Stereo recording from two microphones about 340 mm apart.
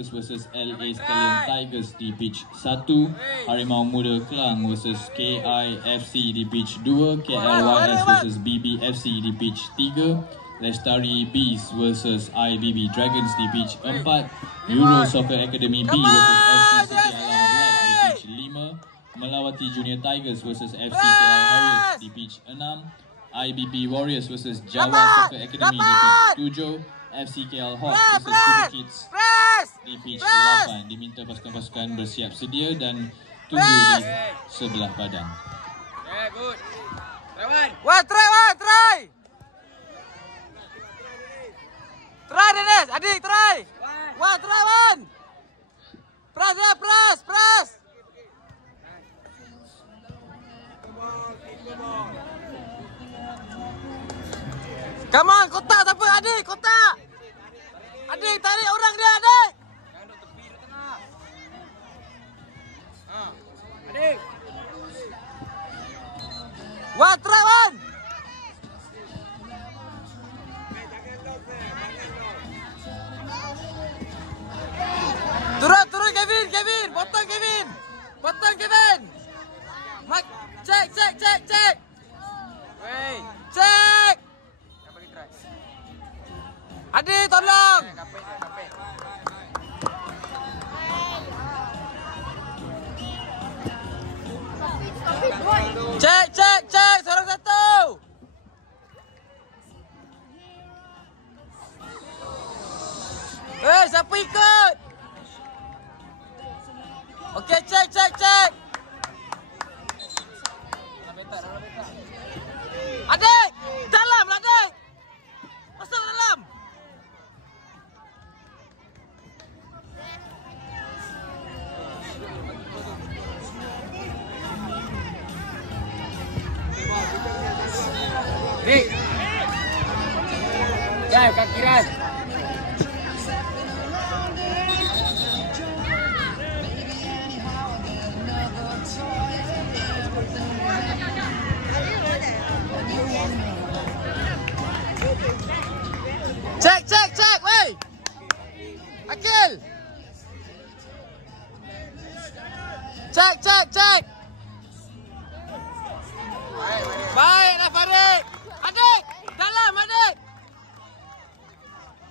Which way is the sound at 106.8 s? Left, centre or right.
Centre.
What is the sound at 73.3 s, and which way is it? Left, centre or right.
Music, centre.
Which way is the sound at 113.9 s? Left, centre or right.
Centre.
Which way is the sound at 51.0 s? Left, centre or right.
Right.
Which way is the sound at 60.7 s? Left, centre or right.
Centre.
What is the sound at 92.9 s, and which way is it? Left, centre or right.
Music, left.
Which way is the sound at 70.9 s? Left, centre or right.
Right.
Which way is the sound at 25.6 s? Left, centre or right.
Centre.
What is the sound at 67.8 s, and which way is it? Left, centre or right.
Run, right.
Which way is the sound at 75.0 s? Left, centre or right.
Left.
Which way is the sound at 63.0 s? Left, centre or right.
Right.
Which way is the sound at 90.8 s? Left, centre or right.
Centre.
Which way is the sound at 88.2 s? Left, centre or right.
Centre.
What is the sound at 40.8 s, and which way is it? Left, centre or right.
Run, right.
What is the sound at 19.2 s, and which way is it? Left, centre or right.
A man's voice, left.